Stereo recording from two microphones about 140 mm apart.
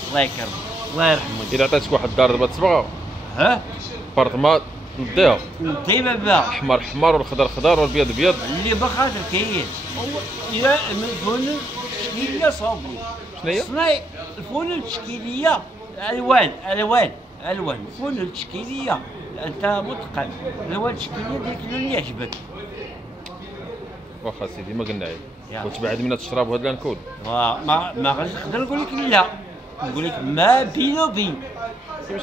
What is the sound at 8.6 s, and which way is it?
A man's voice, 15° left (ahead or behind).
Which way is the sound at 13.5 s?
Centre (ahead or behind).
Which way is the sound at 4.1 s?
Centre (ahead or behind).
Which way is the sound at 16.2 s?
5° left (ahead or behind).